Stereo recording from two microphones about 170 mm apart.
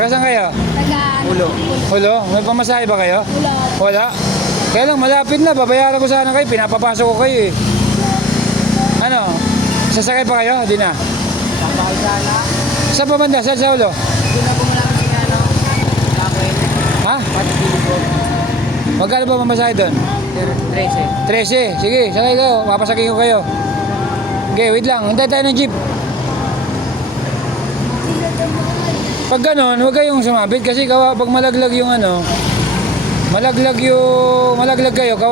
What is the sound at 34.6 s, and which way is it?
A man's voice, 80° right.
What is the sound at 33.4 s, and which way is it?
Speech, 75° right (ahead or behind).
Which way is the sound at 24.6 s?
75° right (ahead or behind).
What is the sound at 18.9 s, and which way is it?
Speech, 75° right (ahead or behind).